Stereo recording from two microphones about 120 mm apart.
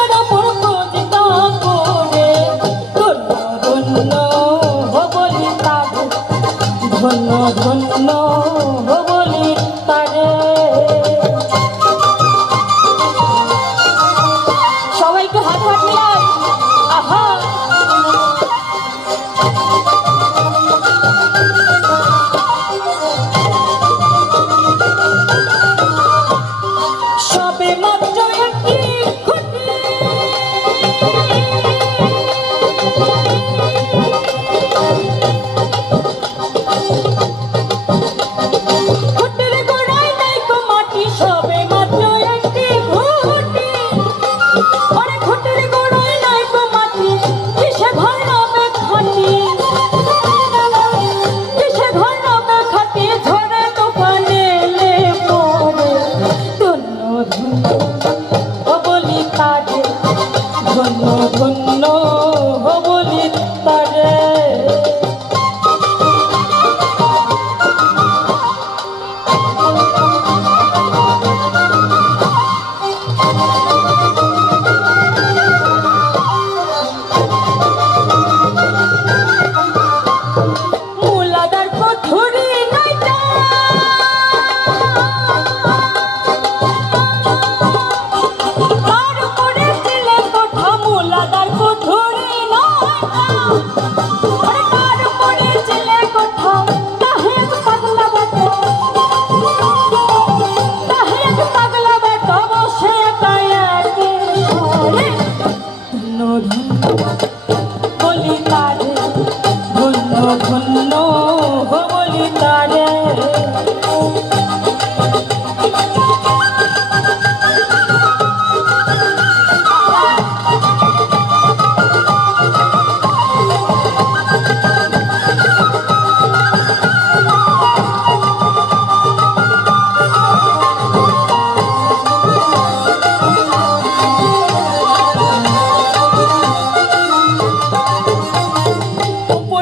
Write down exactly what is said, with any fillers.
ধন্য ধন্য বলি তারে। সবাইকে হাত হাত মিলাই আহা সবে মাত্র একটি খুঁটি ধন্য ধন্য বলি তারে। মুলাদার পথুরি নাইটা বলি তারে ধন্য ধন্য বলি তারে।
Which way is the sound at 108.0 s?
30° right (ahead or behind).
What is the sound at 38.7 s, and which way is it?
Music, centre (ahead or behind).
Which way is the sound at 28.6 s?
50° right (ahead or behind).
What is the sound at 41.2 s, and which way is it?
Music, 45° right (ahead or behind).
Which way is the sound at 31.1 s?
45° right (ahead or behind).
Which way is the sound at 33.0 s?
45° right (ahead or behind).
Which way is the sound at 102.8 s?
25° right (ahead or behind).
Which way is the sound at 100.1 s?
30° right (ahead or behind).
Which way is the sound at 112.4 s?
25° right (ahead or behind).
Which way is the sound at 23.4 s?
5° right (ahead or behind).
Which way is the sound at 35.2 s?
45° right (ahead or behind).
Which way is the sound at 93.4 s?
30° right (ahead or behind).